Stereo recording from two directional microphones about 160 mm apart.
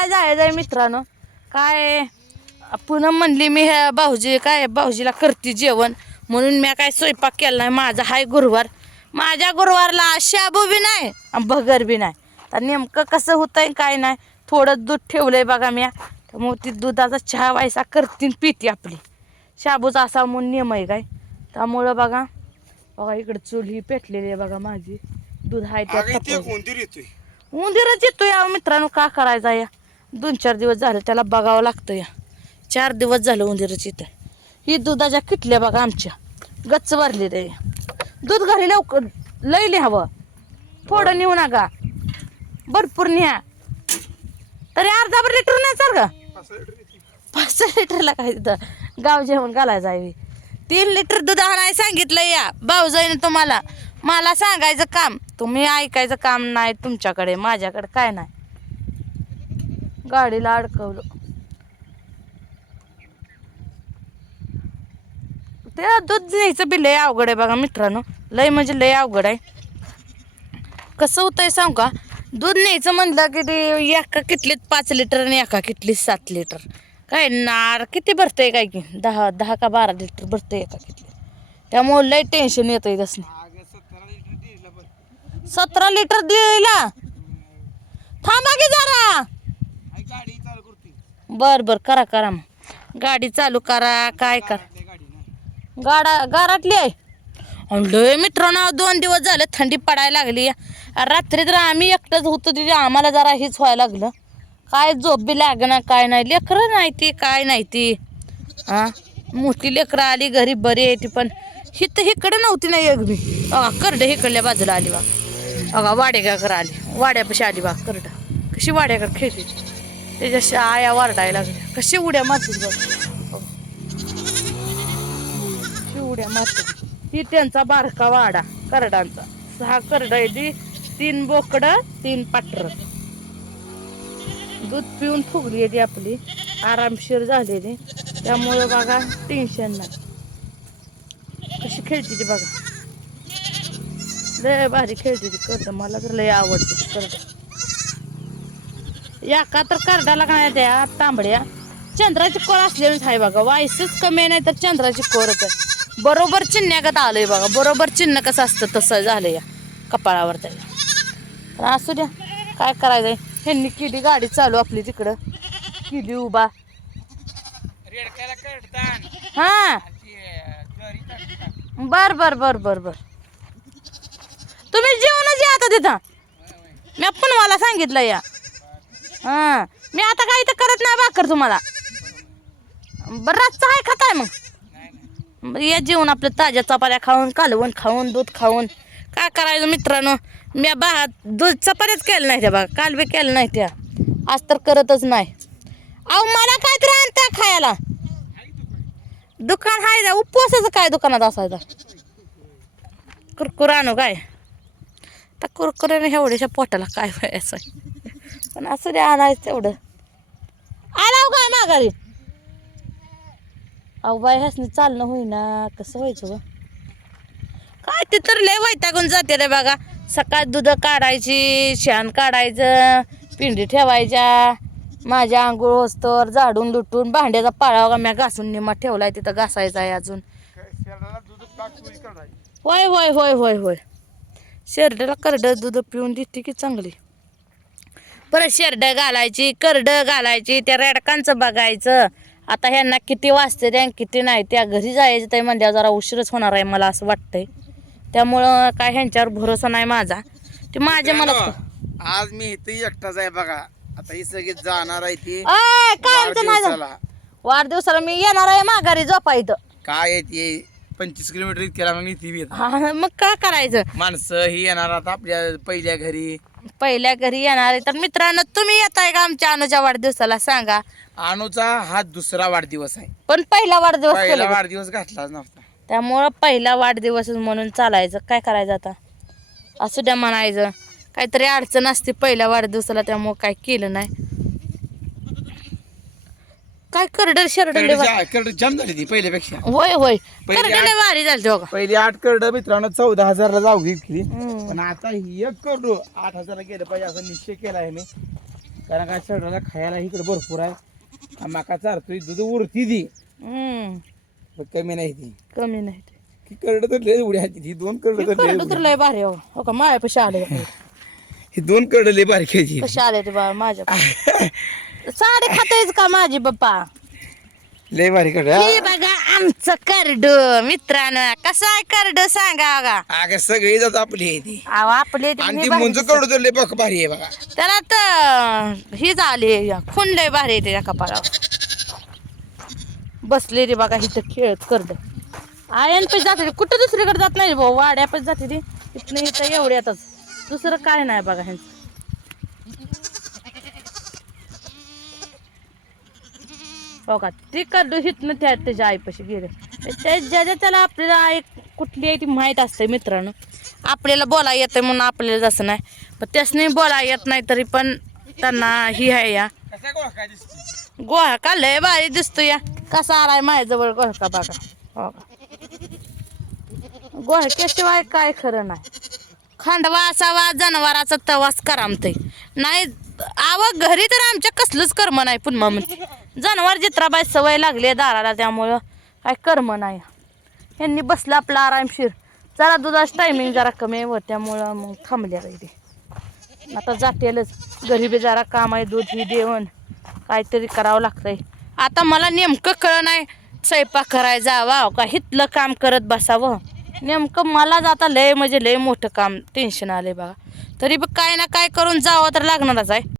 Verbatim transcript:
जायचं आहे मित्रांनो. काय पुन्हा म्हणली मी ह्या भाऊजी काय भाऊजीला करते जेवण म्हणून मी काय स्वयंपाक केला नाही. माझा हाय गुरुवार. माझ्या गुरुवारला शाबू बी नाही भगर बी नाही. तर नेमकं कसं होतंय काय नाही. थोडं दूध ठेवलंय बघा मी. मग ती दुधाचा चहा व्हायचा करतीन पिती आपली. शाबूचा असा म्हणून नियम आहे काय. त्यामुळं बघा बघा इकडे चूल ही पेटलेली आहे बघा माझी. दूध आहे त्या उंदीरच येतो या मित्रांनो. का करायचा या दोन चार दिवस झाले त्याला बघावं लागतं. या चार दिवस झालं उंदीरच येतं. ही दुधाच्या किटल्या बघा आमच्या गच्च भरली रे. दूध घरी लवकर लई लिहावं. थोडं नेऊ नका भरपूर न्या. तरी अर्धा भर लिटर नाही सर का पाच सहा लिटरला काय तिथं गाव जेवण घालायचं आहे. तीन लिटर दूध आणाय सांगितलं या भाऊजाईने तुम्हाला. मला सांगायचं काम तुम्ही ऐकायचं काम नाही तुमच्याकडे. माझ्याकडे काय नाही. गाडीला अडकवलं ते दूध न्यायचं बी लय अवघड आहे बघा मित्रांनो. लय म्हणजे लय अवघड आहे. कसं होतंय सांगू का. दूध न्यायचं म्हणलं की ते एका किटलीत पाच लिटर आणि एका किटलीत सात लिटर. काय नार किती भरतंय काय की दहा दहा का बारा लिटर भरतंय एका किटलीत. त्यामुळे लय टेन्शन येतंय तसं. सतरा लिटर दिला थांबा की जरा. बर बर करा करा मग गाडी चालू करा. काय करा गाडा गारातली आहे. लय मित्रांनो दोन दिवस झाले थंडी पडायला लागली. रात्री तर आम्ही एकटंच होतो तिथे आम्हाला जरा हेच व्हायला लागलं. काय झोप बी लागणार काय नाही. लेकरं नाही ती काय नाही ती. हां मोठी लेकरं आली घरी बरी आहे ती पण ही तर इकडं नव्हती नाही एक बी. बघा करडं इकडल्या बाजूला आली बा. बघा वाडेगाकर आली वाड्यापाशी आली बा करडं. कशी वाड्याकर खेळते त्याच्या आया वारडायला लागल्या. कशी उड्या मारते बघ उड्या मारते. ही त्यांचा बारका वाडा करडांचा. सहा करड आहे ती. तीन बोकडं तीन पाटर. दूध पिऊन फुगली ती आपली आरामशीर झालेली. त्यामुळे बघा टेन्शन नाही. कशी खेळते ती बघा. लय भारी खेळते ती करड. मला तर लय आवडते करड. या का तर करडाला काय त्या तांबड्या चंद्राची कोर असलेलीच आहे बघा. वायसच कमी नाही तर चंद्राची कोरच आहे. बरोबर चिन्हागत आलंय बघा. बरोबर चिन्ह कसं असतं तसं झालं या कपाळावर त्याला. तर असू द्या काय करायचंय. ह्यांनी केली गाडी चालू आपली तिकडं केली उभा. हा बर बर बर बर बर तुम्ही जेवणच या आता तिथं. मी पण मला सांगितलं या. हा मी आता काही तर करत नाही भाकर तुम्हाला. बरं रातचं आहे खाताय मग या जेवण आपलं ताज्या चपात्या खाऊन कालवण खाऊन दूध खाऊन. काय करायचं मित्रांनो. मी बा दूध चपात्याच केलं नाही त्या बघा. काल बी केलं नाही त्या. आज तर करतच नाही. अहो मला काहीतरी आणता खायला. दुकान आहे उपवासाचं काय दुकानात असायचं. कुरकुर आणू काय आता कुरकुऱ्याने एवढ्याच्या पोटाला काय व्हायचं पण असं दे आणायचं तेवढं आलाव काय माघारी अहो बाय ह्यासनी चालणं होईना कसं व्हायचं ग काय ते तर लय वैतागून जाते रे बघा सकाळ दूध काढायची शेण काढायचं पिंडी ठेवायच्या माझ्या आंघोळ होस्तोवर झाडून लुटून भांड्याचा पाळावा मी घासून निमा ठेवलाय तिथं घासायचा आहे अजून होय होय होय होय होय शेरड्याला करडं दूध पिऊन देते की चांगली परत शेरडं घालायची करडं घालायची त्या रेडकांचं बघायचं आता ह्यांना किती वाजते त्या किती नाही त्या घरी जायचं ते म्हणजे जरा उशीरच होणार आहे मला असं वाटतंय त्यामुळं काय ह्यांच्यावर भरोसा नाही माझा ते माझ्या मनात आज मी इथे एकटाच आहे बघा आता ही सगळी जाणार आहे ती वाढदिवसाला मी येणार आहे माघारी झोपायचं काय आहे ते पंचवीस किलोमीटर इतक्या मग ती मग काय करायचं माणसं ही येणार आता आपल्या पहिल्या घरी पहिल्या घरी येणार आहे तर मित्रांनो तुम्ही येताय का आमच्या अनुच्या वाढदिवसाला सांगा अनुचा हा दुसरा वाढदिवस आहे पण पहिला वाढदिवस पहिला वाढदिवस घातलाच नव्हता त्यामुळं पहिला वाढदिवस म्हणून चालायचं काय करायचं आता असू द्या म्हणायचं काहीतरी अडचण असते पहिल्या वाढदिवसाला त्यामुळं काय केलं नाही काय करडर शरडले करड जाम झाली ती पहिल्यापेक्षा होय होय करडले भारी झाली बघा पहिली आठ करड मित्रांनो चौदा हजारला जाऊ घेतली पण आता एक करडू आठ हजारला गेलं पाहिजे असं निश्चय केला आहे मी कारण काय शरडाला खायला इकडे भरपूर आहे माका चारतोय दूध उरती ती कमी नाही ती कमी नाही ती करड तर लय उडी आहे ती दोन करड तर लय भारी हो का माझ्यापाशी आले ही दोन करड लय भारी खेळची कशी आले ते बा माझ्या साडे खातायच का माझी बाप्पा लय भारी करड हे बघा आमचं करड मित्रांनो कसं आहे करड सांगा बघा अगं सगळी जात आपली आहे ती अहो आपली आणि मुंज करड तर लय बघ भारी आहे बघा त्याला तर ही झाली खून लय भारी आहे त्याच्या कपाळावर बसले रे बघा इथं खेळत करड आयन पैसे जाते कुठं दुसरीकडे जात नाही भाऊ वाड्या पैसे जाते ती इथं इथं एवढ्यातच दुसरं काय नाही बघा ह्यांचं हो का ती करडू हितनं त्या त्याच्या आईपाशी गेले ज्या ज्या त्याला आपल्याला आई कुठली आहे ती माहीत असते मित्रांनो आपल्याला बोला येतं म्हणून आपल्याला जसं नाही पण त्यासनी बोला येत नाही तरी पण त्यांना ही आहे या गोळका लय भारी दिसतो या कसा आलाय माझ्याजवळ गोळका बघा हो का गोळक्याशिवाय काय खरं नाही खांडवा असावा जनावराचा तवास करामतय नाही आवं घरी तर आमच्या कसलंच कर्म नाही पण मग जनावर जित्राबाई सवय लागली दाराला त्यामुळं काय कर्म नाही यांनी बसलं आपला आरामशीर जरा दुधाच टायमिंग जरा कमी व त्यामुळं मग थांबल्या पाहिजे आता जातेलच गरीबी जरा काम आहे दूध ही देऊन काहीतरी करावं लागतंय आता मला नेमकं कळ नाही स्वयंपाक करायचा जावा का हितलं काम करत बसावं नेमकं मला जाता लय म्हणजे लय मोठं काम टेन्शन आले बघा तरी बघ काय ना काय करून जावं तर लागणारच आहे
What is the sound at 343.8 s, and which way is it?
Goat, 5° left (ahead or behind).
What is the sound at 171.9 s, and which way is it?
Speech, 5° left (ahead or behind).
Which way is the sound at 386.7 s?
40° right (ahead or behind).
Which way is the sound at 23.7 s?
50° right (ahead or behind).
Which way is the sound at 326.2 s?
55° left (ahead or behind).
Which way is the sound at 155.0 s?
20° left (ahead or behind).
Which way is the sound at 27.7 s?
45° right (ahead or behind).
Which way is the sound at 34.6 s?
25° right (ahead or behind).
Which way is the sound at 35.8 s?
20° right (ahead or behind).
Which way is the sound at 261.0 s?
30° left (ahead or behind).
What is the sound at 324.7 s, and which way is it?
Speech, 10° left (ahead or behind).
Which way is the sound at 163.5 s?
10° right (ahead or behind).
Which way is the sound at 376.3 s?
Centre (ahead or behind).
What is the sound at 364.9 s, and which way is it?
Goat, 30° right (ahead or behind).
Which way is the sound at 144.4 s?
50° right (ahead or behind).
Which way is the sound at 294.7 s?
65° right (ahead or behind).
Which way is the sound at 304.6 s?
35° right (ahead or behind).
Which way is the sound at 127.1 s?
55° right (ahead or behind).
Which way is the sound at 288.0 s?
90° left.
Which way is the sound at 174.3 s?
50° right (ahead or behind).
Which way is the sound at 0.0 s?
20° right (ahead or behind).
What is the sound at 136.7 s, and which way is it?
Speech, 50° right (ahead or behind).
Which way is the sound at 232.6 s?
50° right (ahead or behind).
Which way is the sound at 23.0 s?
50° right (ahead or behind).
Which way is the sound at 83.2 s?
60° left (ahead or behind).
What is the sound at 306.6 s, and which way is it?
Speech, 40° right (ahead or behind).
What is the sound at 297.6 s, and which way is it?
Speech, 45° right (ahead or behind).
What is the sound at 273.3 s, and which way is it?
A woman's voice, centre (ahead or behind).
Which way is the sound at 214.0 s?
35° right (ahead or behind).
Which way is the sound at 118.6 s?
5° right (ahead or behind).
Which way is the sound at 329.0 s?
5° right (ahead or behind).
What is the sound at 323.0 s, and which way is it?
A man's voice, 40° left (ahead or behind).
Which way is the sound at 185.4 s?
Centre (ahead or behind).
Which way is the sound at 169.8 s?
90° left.